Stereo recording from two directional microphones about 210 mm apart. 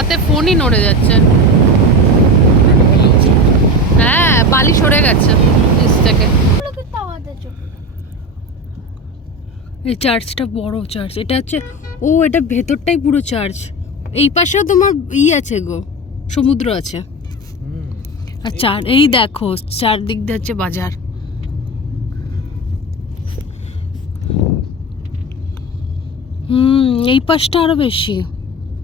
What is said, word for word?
হাতে ফোনই নড়ে যাচ্ছে। হ্যাঁ, বালি সরে গেছে নিচ থেকে। এই চার্চটা বড় চার্চ, এটা হচ্ছে ও এটা ভেতরটাই পুরো চার্চ। এই পাশেও তোমার ই আছে গো, সমুদ্র আছে। আর চার এই দেখো চারদিক দিয়ে হচ্ছে বাজার। হুম এই পাশটা আরো বেশি।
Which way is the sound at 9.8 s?
30° left (ahead or behind).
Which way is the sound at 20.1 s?
5° left (ahead or behind).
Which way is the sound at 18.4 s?
25° left (ahead or behind).